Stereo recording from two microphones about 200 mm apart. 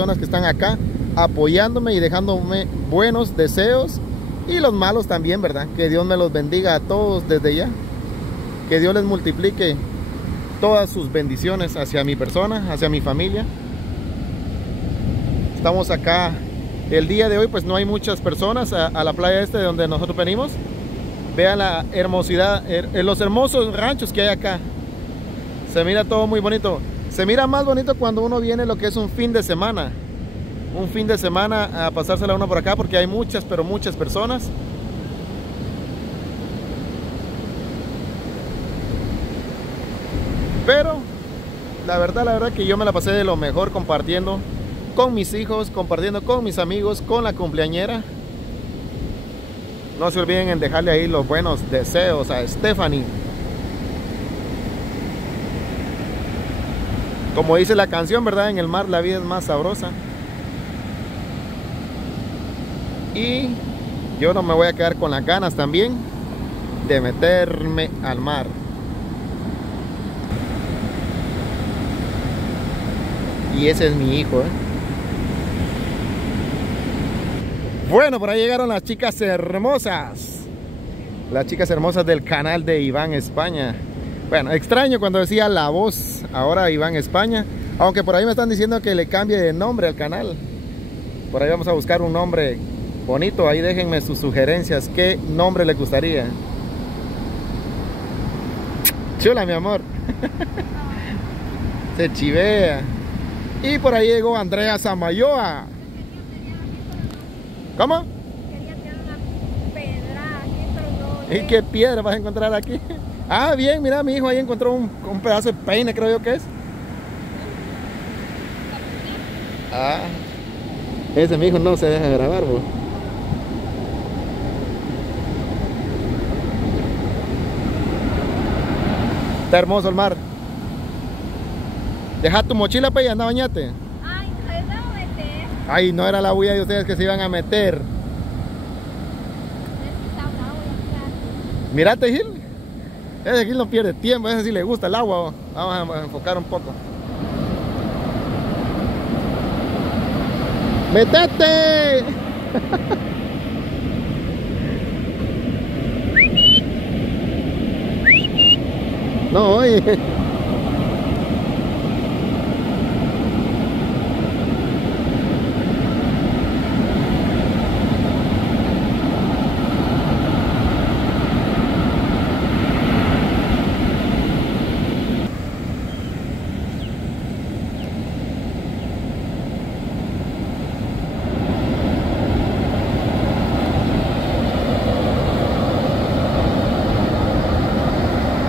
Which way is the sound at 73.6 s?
Centre (ahead or behind).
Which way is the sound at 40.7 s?
10° right (ahead or behind).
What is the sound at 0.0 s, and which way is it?
Speech, 20° left (ahead or behind).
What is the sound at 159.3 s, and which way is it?
Speech, 25° right (ahead or behind).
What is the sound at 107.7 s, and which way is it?
Speech, 5° right (ahead or behind).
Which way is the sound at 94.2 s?
10° left (ahead or behind).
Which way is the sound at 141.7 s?
5° left (ahead or behind).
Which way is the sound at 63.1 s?
5° right (ahead or behind).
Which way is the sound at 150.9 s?
20° right (ahead or behind).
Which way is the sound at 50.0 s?
10° right (ahead or behind).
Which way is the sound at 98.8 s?
10° left (ahead or behind).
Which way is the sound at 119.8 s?
Centre (ahead or behind).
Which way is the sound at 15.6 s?
15° right (ahead or behind).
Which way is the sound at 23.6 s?
10° right (ahead or behind).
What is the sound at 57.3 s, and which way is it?
Speech, 5° right (ahead or behind).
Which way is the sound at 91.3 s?
10° left (ahead or behind).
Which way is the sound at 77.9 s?
Centre (ahead or behind).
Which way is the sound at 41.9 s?
10° right (ahead or behind).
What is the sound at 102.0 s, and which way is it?
Speech, centre (ahead or behind).